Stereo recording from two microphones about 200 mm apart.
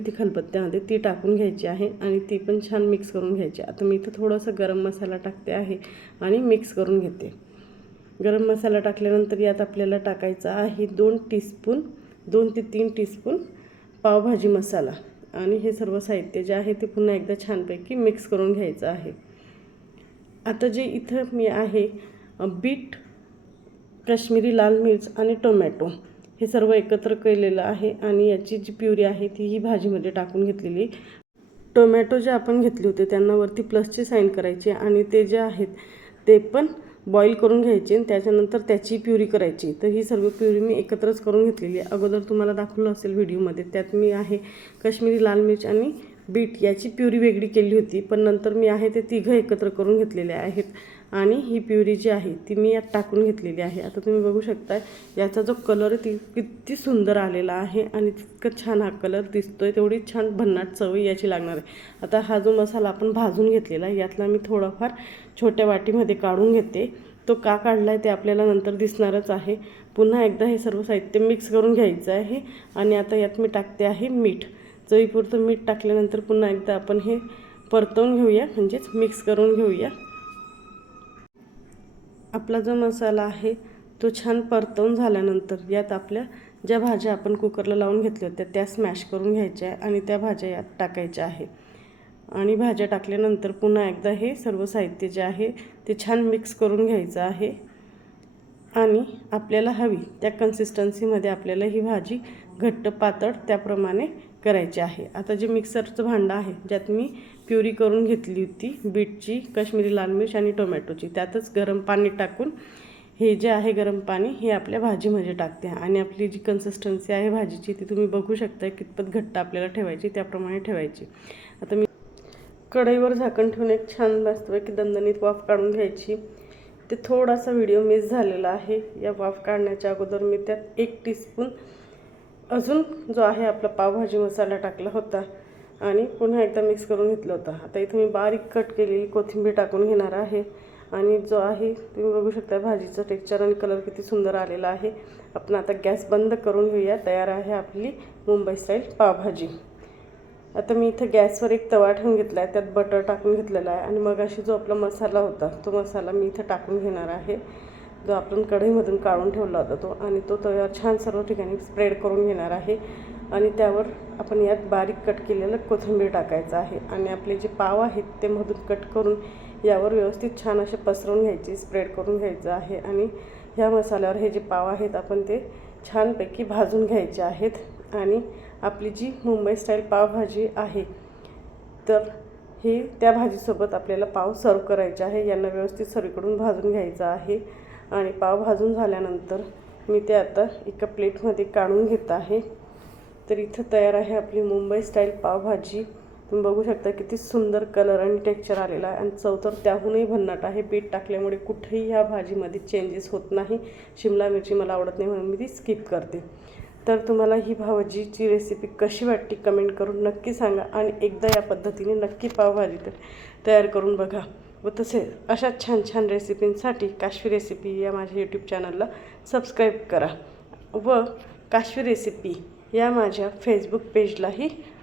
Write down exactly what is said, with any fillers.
ती खलबत्त्यामध्ये ती टाकून घ्यायची आहे आणि ती पण छान मिक्स करून घ्यायची। आता मी इथं थोडंसं गरम मसाला टाकते आहे आणि मिक्स करून घेते। गरम मसाला टाकल्यानंतर यात आपल्याला टाकायचा आहे दोन टीस्पून दोन ते तीन टीस्पून पावभाजी मसाला आणि हे सर्व साहित्य जे आहे ते पुन्हा एकदा छानपैकी मिक्स करून घ्यायचं आहे। आता जे इथं मी आहे बीट, काश्मीरी लाल मिर्च आणि टोमॅटो हे सर्व एकत्र केलेलं आहे आणि याची जी प्युरी आहे ती ही भाजीमध्ये टाकून घेतलेली। टोमॅटो जे आपण घेतले होते त्यांना वरती प्लसची साईन करायची आणि ते जे आहेत ते पण बॉईल करून घ्यायचे आणि त्याच्यानंतर त्याची प्युरी करायची। तर ही सर्व प्युरी मी एकत्रच करून घेतलेली आहे। अगोदर तुम्हाला दाखवलं असेल व्हिडिओमध्ये, त्यात मी आहे काश्मीरी लाल मिर्च आणि बीट याची प्युरी वेगळी केली होती, पण नंतर मी आहे ते तिघं एकत्र करून घेतलेले आहेत आणि ही प्युरी जी आहे ती मी यात टाकून घेतलेली आहे। आता तुम्ही बघू शकता याचा जो कलर आहे ती किती सुंदर आलेला आहे आणि तितकं छान हा कलर दिसतोय, तेवढी छान भन्नाट चव याची लागणार आहे। आता हा जो मसाला आपण भाजून घेतलेला आहे यातला मी थोडाफार छोट्या वाटीमध्ये काढून घेते। तो का काढला आहे ते आपल्याला नंतर दिसणारच आहे। पुन्हा एकदा हे सर्व साहित्य मिक्स करून घ्यायचं आहे आणि आता यात मी टाकते आहे मीठ। चवीपुरतं मीठ टाकल्यानंतर पुन्हा एकदा आपण हे परतवून घेऊया, म्हणजेच मिक्स करून घेऊया। आपला जो मसाला आहे तो छान परतवून झाल्यानंतर यात आपल्या ज्या भाज्या आपण कुकरला लावून घेतल्या होत्या त्या स्मॅश करून घ्यायच्या आणि त्या भाज्या यात टाकायच्या आहे आणि भाज्या टाकल्यानंतर पुन्हा एकदा हे सर्व साहित्य जे आहे ते छान मिक्स करून घ्यायचं आहे आणि आपल्याला हवी त्या कन्सिस्टन्सीमध्ये आपल्याला ही भाजी घट्ट पातळ त्याप्रमाणे करायची आहे। आता जे मिक्सरचं भांडं आहे ज्यात मी प्युरी करून घेतली होती बीटची, काश्मीरी लाल मिर्च आणि टोमॅटोची, त्यातच गरम पाणी टाकून हे जे आहे गरम पाणी हे आपल्या भाजीमध्ये टाकते आणि आपली जी कन्सिस्टन्सी आहे भाजीची ती तुम्ही बघू शकता कितपत घट्ट आपल्याला ठेवायची त्याप्रमाणे ठेवायची। आता मी कढईवर झाकण ठेवून एक छान मस्तपैकी दणदणीत वाफ काढून घ्यायची। ते थोडासा व्हिडिओ मिस झालेला आहे। या वाफ काढण्याच्या अगोदर मी त्यात एक टीस्पून अजून जो आहे आपला पावभाजी मसाला टाकला होता आणि पुन्हा एकदा मिक्स करून घेतलं होतं। आता इथे मी बारीक कट केलेली कोथिंबीर टाकून घेणार आहे आणि जो आहे तुम्ही बघू शकता भाजीचं टेक्स्चर आणि कलर किती सुंदर आलेला आहे। आपण आता गॅस बंद करून घेऊया। तयार आहे आपली मुंबई स्टाईल पावभाजी। आता मी इथे गॅसवर एक तवा ठेवून घेतला आहे, त्यात बटर टाकून घेतलेला आहे आणि मग अशी जो आपला मसाला होता तो मसाला मी इथे टाकून घेणार आहे, जो आपण कढईमधून काढून ठेवला होता तो, आणि तो तव्यावर छान सर्व ठिकाणी स्प्रेड करून घेणार आहे आणि त्यावर आपण यात बारीक कट केलेलं कोथिंबीर टाकायचं आहे आणि आपले जे पाव आहेत ते मधून कट करून यावर व्यवस्थित छान असे पसरवून घ्यायचे, स्प्रेड करून घ्यायचं आहे आणि ह्या मसाल्यावर हे जे पाव आहेत आपण ते छानपैकी भाजून घ्यायचे आहेत आणि आपली जी मुंबई स्टाईल पावभाजी आहे तर हे त्या भाजीसोबत आपल्याला पाव सर्व करायचे आहे। यांना व्यवस्थित सर्वीकडून भाजून घ्यायचं आहे आणि पाव भाजून झाल्यानंतर मी ते आता एका प्लेटमध्ये काढून घेत आहे। तर इथं तयार आहे आपली मुंबई स्टाईल पावभाजी। तुम्ही बघू शकता किती सुंदर कलर आणि टेक्स्चर आलेला आहे आणि चव तर त्याहूनही भन्नाट आहे। बीट टाकल्यामुळे कुठेही ह्या भाजीमध्ये चेंजेस होत नाही। शिमला मिरची मला आवडत नाही म्हणून मी ती स्किप करते। तर तुम्हाला ही भाजीची रेसिपी कशी वाटली कमेंट करून नक्की सांगा आणि एकदा या पद्धतीने नक्की पावभाजी तयार करून बघा व तसेच अशा छान छान रेसिपींसाठी काशवी रेसिपी या माझ्या यूट्यूब चॅनलला सबस्क्राईब करा व काशवी रेसिपी या माझ्या फेसबुक पेजलाही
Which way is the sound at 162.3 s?
10° right (ahead or behind).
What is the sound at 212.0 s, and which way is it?
A woman's voice, 5° left (ahead or behind).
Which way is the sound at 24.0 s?
10° right (ahead or behind).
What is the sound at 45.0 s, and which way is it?
A woman's voice, 10° right (ahead or behind).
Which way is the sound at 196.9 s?
10° left (ahead or behind).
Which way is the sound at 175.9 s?
Centre (ahead or behind).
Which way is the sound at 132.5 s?
10° right (ahead or behind).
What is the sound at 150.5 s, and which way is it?
A woman's voice, 5° right (ahead or behind).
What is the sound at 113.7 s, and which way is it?
A woman's voice, 5° right (ahead or behind).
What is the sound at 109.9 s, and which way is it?
A woman's voice, centre (ahead or behind).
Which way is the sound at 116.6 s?
5° left (ahead or behind).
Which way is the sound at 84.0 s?
10° right (ahead or behind).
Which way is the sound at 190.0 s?
10° left (ahead or behind).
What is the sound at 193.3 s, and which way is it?
A woman's voice, 5° right (ahead or behind).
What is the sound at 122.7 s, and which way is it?
A woman's voice, 5° right (ahead or behind).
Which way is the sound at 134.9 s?
5° right (ahead or behind).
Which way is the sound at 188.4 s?
10° right (ahead or behind).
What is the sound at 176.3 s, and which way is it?
A woman's voice, 10° right (ahead or behind).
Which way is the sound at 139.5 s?
10° right (ahead or behind).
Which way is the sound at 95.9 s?
5° right (ahead or behind).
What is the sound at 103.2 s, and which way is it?
A woman's voice, 10° right (ahead or behind).